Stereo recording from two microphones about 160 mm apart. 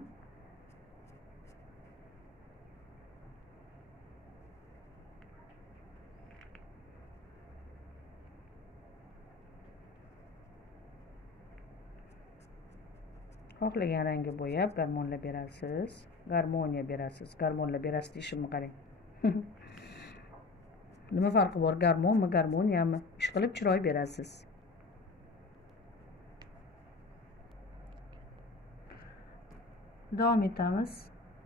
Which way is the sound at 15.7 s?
90° left.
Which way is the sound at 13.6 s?
90° left.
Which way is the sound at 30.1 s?
80° left.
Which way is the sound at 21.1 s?
90° left.